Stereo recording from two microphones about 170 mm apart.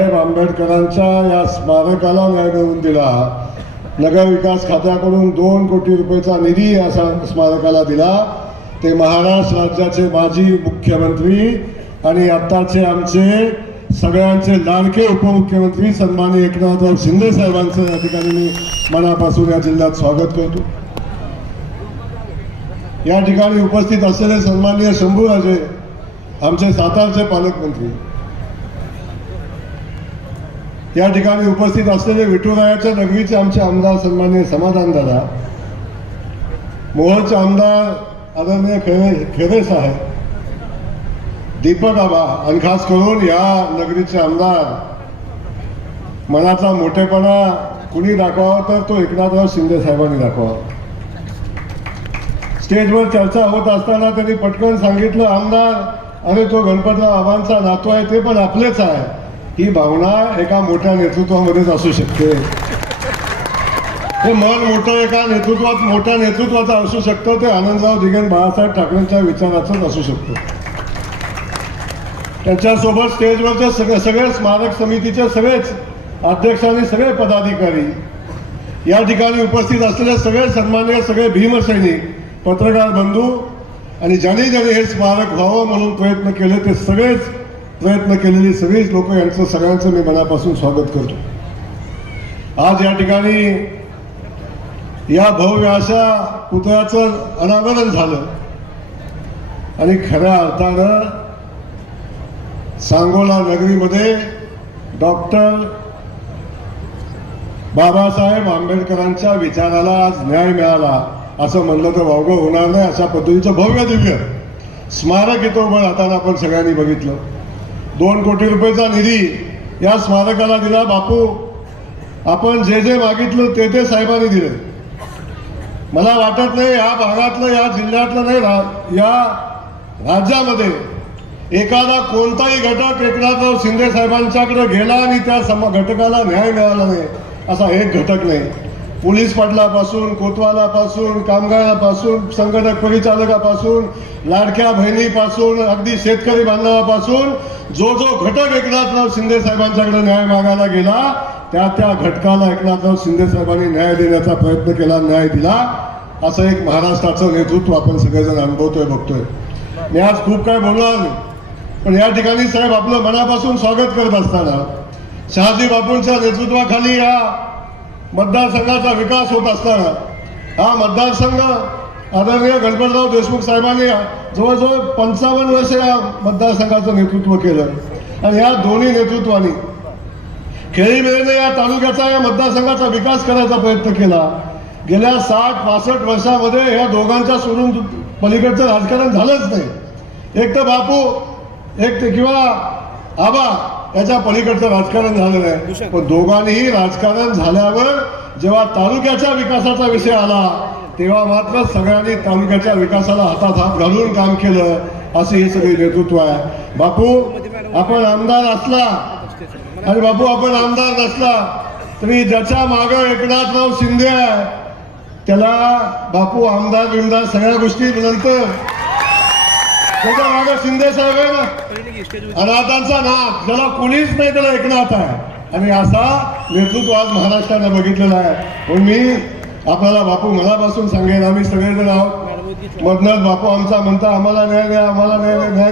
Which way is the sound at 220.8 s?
40° right (ahead or behind).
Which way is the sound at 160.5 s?
35° right (ahead or behind).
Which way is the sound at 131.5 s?
40° right (ahead or behind).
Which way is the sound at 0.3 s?
40° right (ahead or behind).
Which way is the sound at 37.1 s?
40° right (ahead or behind).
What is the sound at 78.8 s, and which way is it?
A man's voice, 40° right (ahead or behind).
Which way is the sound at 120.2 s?
40° right (ahead or behind).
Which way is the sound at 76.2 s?
50° right (ahead or behind).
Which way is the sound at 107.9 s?
40° right (ahead or behind).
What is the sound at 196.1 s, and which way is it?
A man's voice, 40° right (ahead or behind).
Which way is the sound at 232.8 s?
40° right (ahead or behind).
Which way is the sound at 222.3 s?
40° right (ahead or behind).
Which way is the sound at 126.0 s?
40° right (ahead or behind).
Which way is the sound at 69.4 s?
50° right (ahead or behind).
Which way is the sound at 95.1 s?
40° right (ahead or behind).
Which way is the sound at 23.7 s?
40° right (ahead or behind).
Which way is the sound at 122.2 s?
40° right (ahead or behind).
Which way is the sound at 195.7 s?
55° right (ahead or behind).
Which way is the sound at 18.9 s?
40° right (ahead or behind).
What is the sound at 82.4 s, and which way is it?
A man's voice, 40° right (ahead or behind).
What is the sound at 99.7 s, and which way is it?
Speech, 40° right (ahead or behind).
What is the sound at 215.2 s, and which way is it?
A man's voice, 40° right (ahead or behind).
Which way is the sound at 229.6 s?
40° right (ahead or behind).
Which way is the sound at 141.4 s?
40° right (ahead or behind).